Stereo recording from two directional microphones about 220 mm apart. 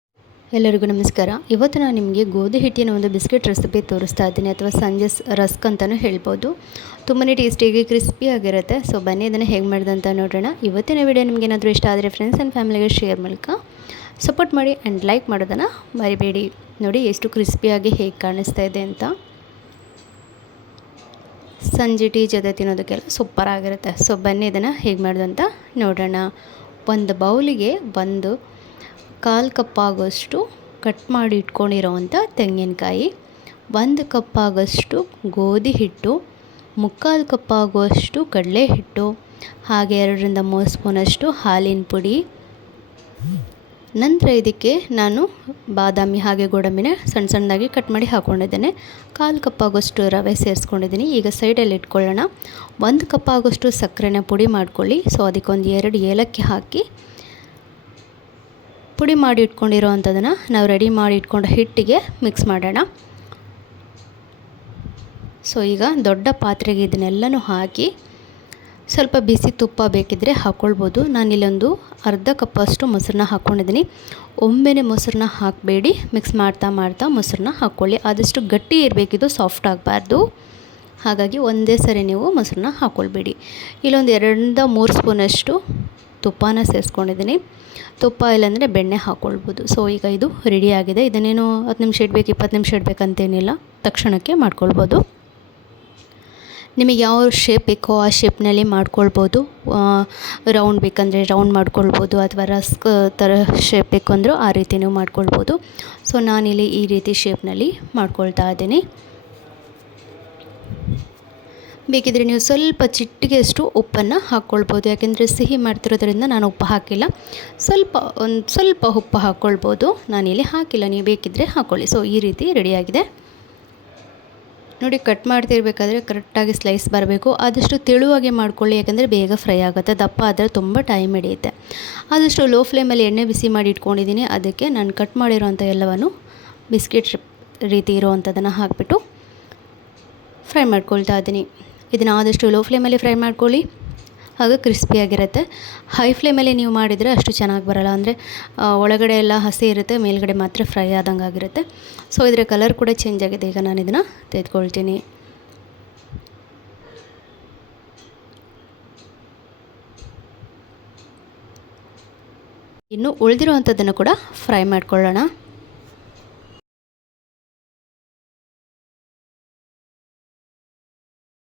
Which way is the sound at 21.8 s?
40° left (ahead or behind).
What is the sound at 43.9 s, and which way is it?
A woman's voice, 40° left (ahead or behind).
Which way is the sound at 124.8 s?
40° left (ahead or behind).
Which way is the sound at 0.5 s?
35° left (ahead or behind).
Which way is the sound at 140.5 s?
40° left (ahead or behind).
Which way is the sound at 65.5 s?
40° left (ahead or behind).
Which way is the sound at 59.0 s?
45° left (ahead or behind).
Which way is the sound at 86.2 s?
45° left (ahead or behind).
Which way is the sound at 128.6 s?
45° left (ahead or behind).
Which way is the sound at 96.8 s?
45° left (ahead or behind).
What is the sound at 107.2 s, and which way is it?
A woman's voice, 40° left (ahead or behind).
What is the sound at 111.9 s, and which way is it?
A woman's voice, 40° left (ahead or behind).